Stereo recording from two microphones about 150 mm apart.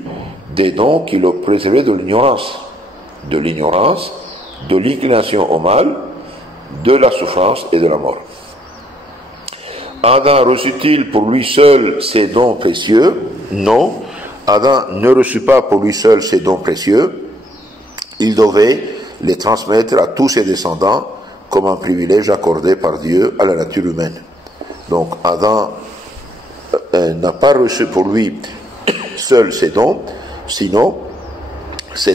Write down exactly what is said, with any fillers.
des dons qui le préservaient de l'ignorance, de l'ignorance, de l'inclination au mal, de la souffrance et de la mort. Adam reçut-il pour lui seul ces dons précieux? Non, Adam ne reçut pas pour lui seul ces dons précieux. Il devait les transmettre à tous ses descendants comme un privilège accordé par Dieu à la nature humaine. Donc Adam euh, n'a pas reçu pour lui seul ces dons, sinon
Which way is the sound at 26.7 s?
25° right (ahead or behind).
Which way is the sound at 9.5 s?
40° right (ahead or behind).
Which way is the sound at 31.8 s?
25° right (ahead or behind).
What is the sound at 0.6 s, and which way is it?
A man's voice, 35° right (ahead or behind).